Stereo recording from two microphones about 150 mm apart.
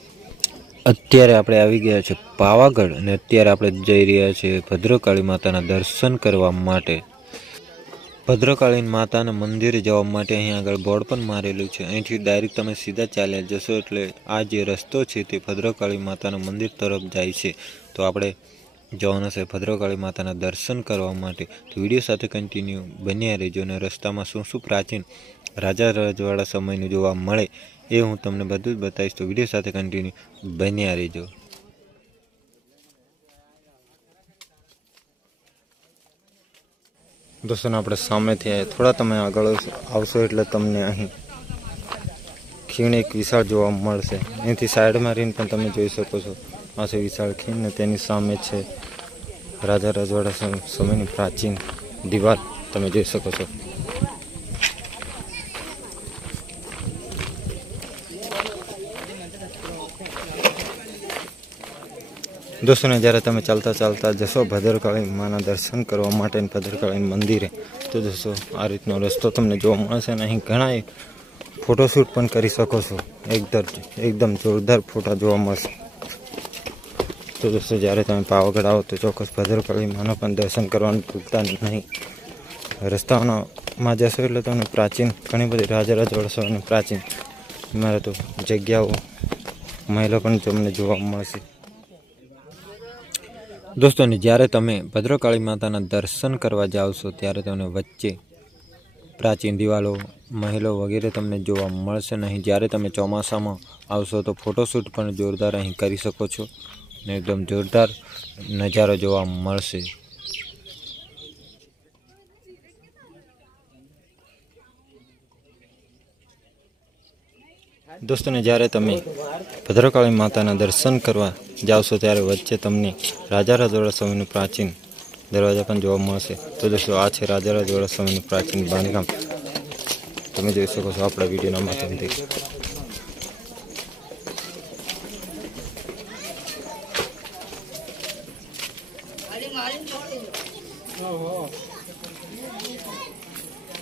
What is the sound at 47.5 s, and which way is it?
Speech, 5° left (ahead or behind).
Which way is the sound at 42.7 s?
10° left (ahead or behind).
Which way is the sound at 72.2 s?
15° left (ahead or behind).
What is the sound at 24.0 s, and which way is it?
A man's voice, 10° right (ahead or behind).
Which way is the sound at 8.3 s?
15° right (ahead or behind).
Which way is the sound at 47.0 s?
15° left (ahead or behind).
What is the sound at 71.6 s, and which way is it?
Run, 20° left (ahead or behind).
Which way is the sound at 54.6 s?
50° left (ahead or behind).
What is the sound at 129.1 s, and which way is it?
Speech, 30° left (ahead or behind).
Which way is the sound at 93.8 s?
10° right (ahead or behind).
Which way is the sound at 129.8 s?
30° left (ahead or behind).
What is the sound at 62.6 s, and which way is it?
Speech, 10° left (ahead or behind).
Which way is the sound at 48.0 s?
5° left (ahead or behind).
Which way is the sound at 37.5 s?
5° left (ahead or behind).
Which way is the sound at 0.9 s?
25° right (ahead or behind).